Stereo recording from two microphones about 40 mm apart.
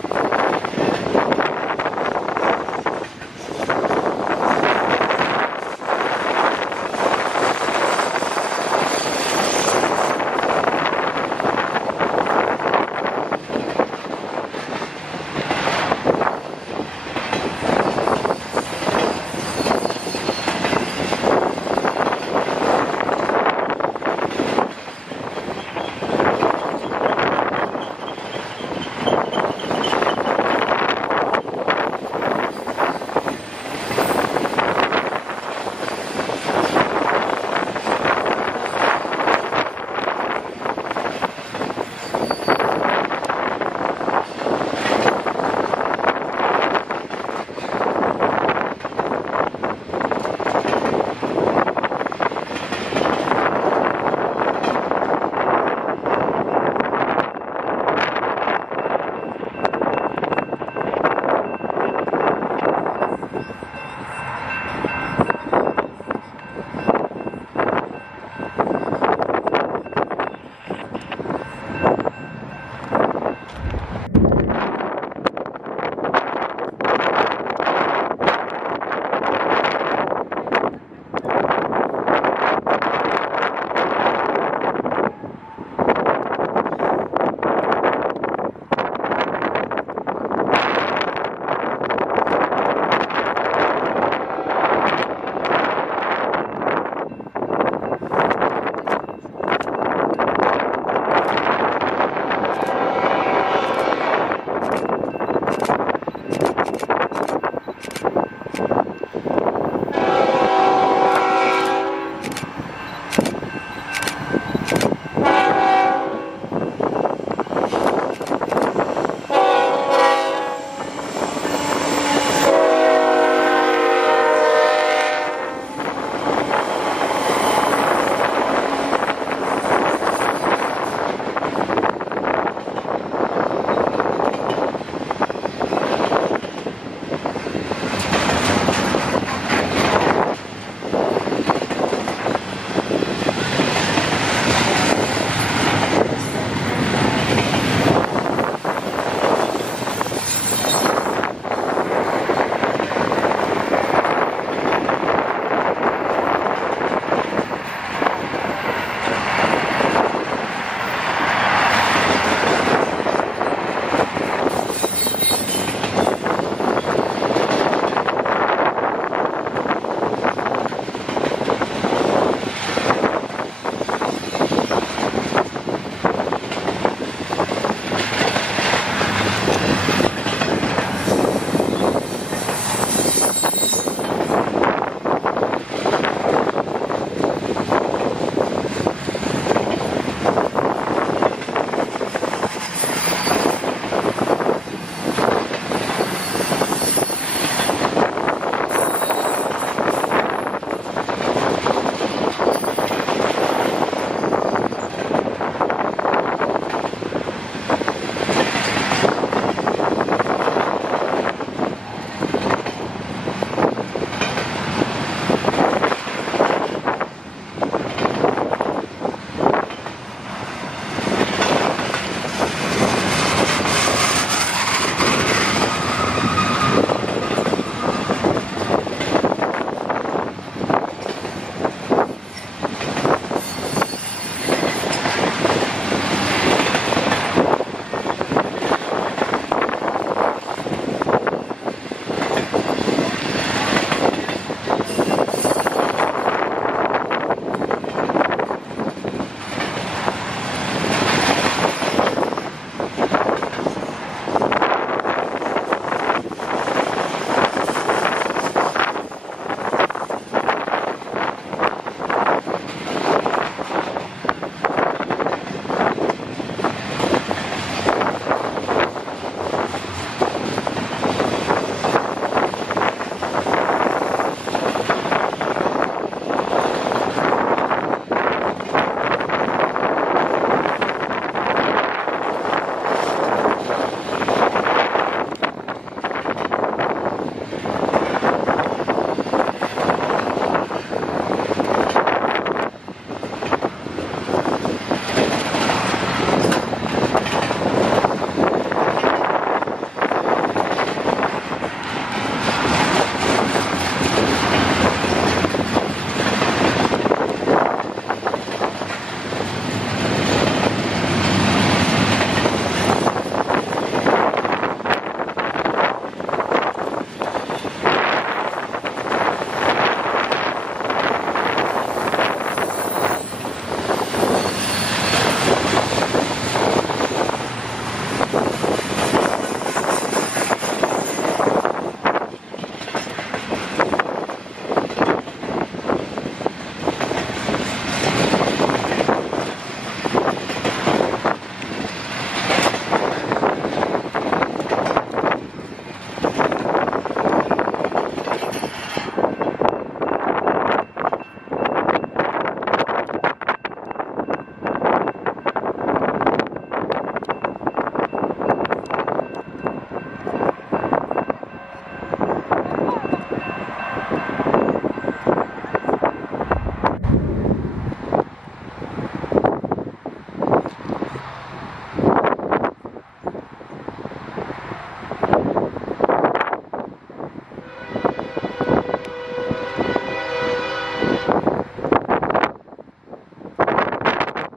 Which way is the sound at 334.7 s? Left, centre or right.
Left.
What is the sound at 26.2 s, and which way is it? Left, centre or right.
Wind noise, left.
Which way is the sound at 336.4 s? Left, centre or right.
Left.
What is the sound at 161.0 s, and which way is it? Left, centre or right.
Vehicle, centre.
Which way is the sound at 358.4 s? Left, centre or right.
Left.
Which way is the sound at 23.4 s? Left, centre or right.
Left.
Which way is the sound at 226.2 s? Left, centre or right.
Left.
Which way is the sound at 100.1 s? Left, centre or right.
Left.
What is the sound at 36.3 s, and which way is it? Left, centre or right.
Vehicle, centre.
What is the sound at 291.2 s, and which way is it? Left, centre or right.
Wind noise, left.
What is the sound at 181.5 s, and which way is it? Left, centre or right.
Vehicle, left.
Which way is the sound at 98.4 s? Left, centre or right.
Left.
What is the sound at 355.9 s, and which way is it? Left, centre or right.
Vehicle, left.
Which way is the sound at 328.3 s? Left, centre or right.
Centre.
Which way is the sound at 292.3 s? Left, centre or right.
Left.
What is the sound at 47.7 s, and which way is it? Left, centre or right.
Vehicle, left.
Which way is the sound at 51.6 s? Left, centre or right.
Left.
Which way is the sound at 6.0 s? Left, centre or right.
Left.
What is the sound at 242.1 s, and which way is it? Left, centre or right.
Train, left.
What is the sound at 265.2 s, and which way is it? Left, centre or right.
Wind noise, left.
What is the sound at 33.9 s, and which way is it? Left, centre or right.
Vehicle, left.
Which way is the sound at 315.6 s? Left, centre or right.
Left.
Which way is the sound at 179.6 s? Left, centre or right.
Left.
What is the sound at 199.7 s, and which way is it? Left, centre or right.
Wind noise, left.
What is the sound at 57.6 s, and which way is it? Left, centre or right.
Wind noise, left.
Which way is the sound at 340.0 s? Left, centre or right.
Left.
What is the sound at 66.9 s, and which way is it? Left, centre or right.
Vehicle, left.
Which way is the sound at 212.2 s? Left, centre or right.
Left.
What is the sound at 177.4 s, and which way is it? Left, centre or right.
Train, left.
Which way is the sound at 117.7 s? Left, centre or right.
Centre.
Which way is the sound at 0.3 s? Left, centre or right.
Left.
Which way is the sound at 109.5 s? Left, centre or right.
Centre.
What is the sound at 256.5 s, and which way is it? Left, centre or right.
Wind noise, left.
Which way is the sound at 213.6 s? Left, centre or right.
Left.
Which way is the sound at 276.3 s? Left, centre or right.
Left.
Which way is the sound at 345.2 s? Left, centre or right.
Left.